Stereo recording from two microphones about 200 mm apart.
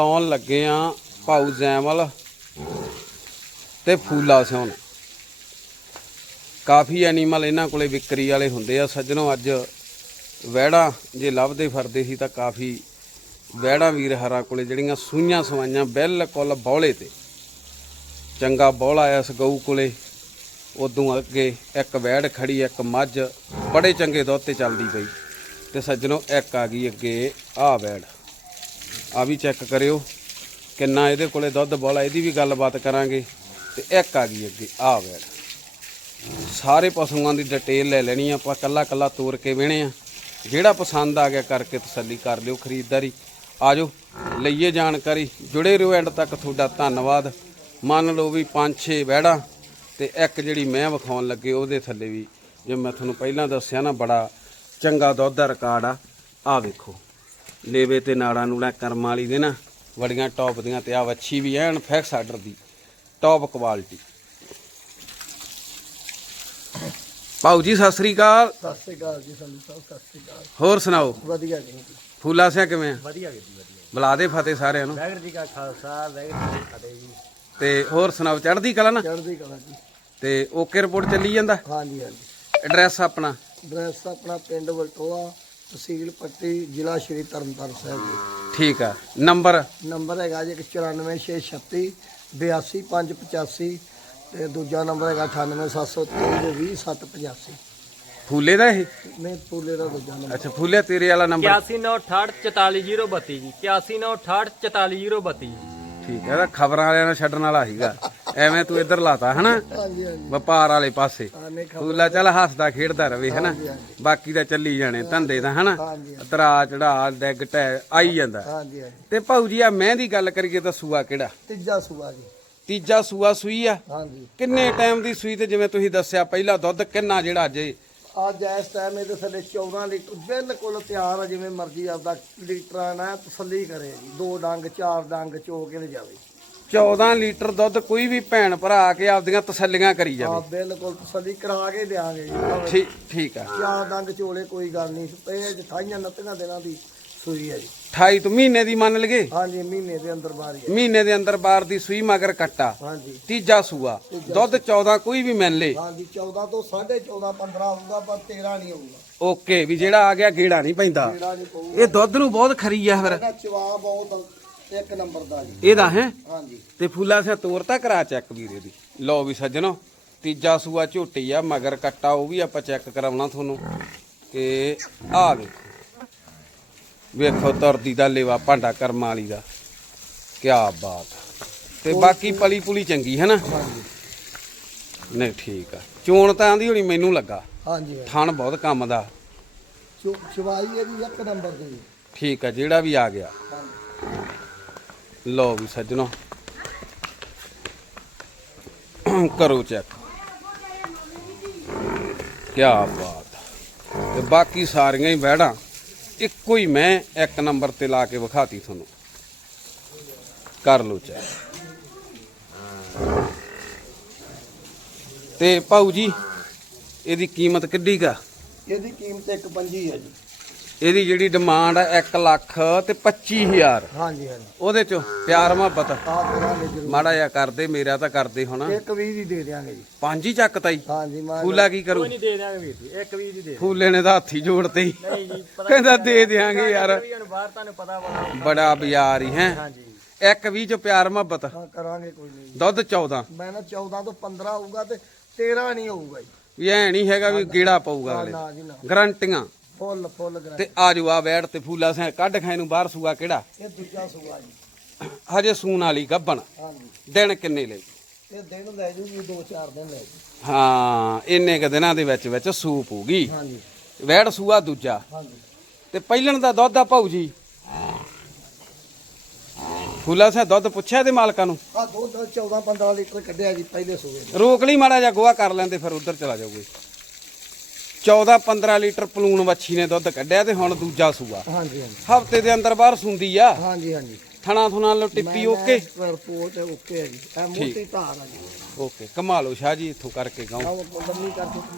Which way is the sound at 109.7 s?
25° left (ahead or behind).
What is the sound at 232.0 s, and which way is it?
A man's voice, 25° right (ahead or behind).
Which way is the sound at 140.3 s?
5° right (ahead or behind).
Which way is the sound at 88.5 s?
5° left (ahead or behind).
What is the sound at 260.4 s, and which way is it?
Speech, centre (ahead or behind).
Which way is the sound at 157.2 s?
35° right (ahead or behind).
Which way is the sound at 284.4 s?
5° right (ahead or behind).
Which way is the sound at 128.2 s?
20° right (ahead or behind).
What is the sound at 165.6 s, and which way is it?
A man's voice, 10° right (ahead or behind).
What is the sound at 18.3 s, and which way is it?
A man's voice, centre (ahead or behind).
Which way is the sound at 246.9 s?
5° left (ahead or behind).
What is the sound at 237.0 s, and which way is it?
Speech, 20° right (ahead or behind).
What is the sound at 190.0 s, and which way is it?
A man's voice, 25° right (ahead or behind).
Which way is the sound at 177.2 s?
Centre (ahead or behind).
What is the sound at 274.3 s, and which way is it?
Speech, centre (ahead or behind).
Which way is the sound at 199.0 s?
Centre (ahead or behind).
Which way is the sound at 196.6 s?
55° left (ahead or behind).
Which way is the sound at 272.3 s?
40° right (ahead or behind).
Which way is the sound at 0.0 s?
5° left (ahead or behind).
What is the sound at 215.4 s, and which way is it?
A man's voice, centre (ahead or behind).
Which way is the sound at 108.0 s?
20° left (ahead or behind).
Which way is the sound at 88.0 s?
30° left (ahead or behind).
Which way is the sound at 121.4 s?
15° right (ahead or behind).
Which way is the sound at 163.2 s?
50° right (ahead or behind).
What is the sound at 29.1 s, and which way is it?
Speech, centre (ahead or behind).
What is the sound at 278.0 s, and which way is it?
Speech, centre (ahead or behind).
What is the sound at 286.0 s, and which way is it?
Speech, 45° right (ahead or behind).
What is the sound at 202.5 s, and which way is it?
A man's voice, 5° left (ahead or behind).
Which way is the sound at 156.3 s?
35° right (ahead or behind).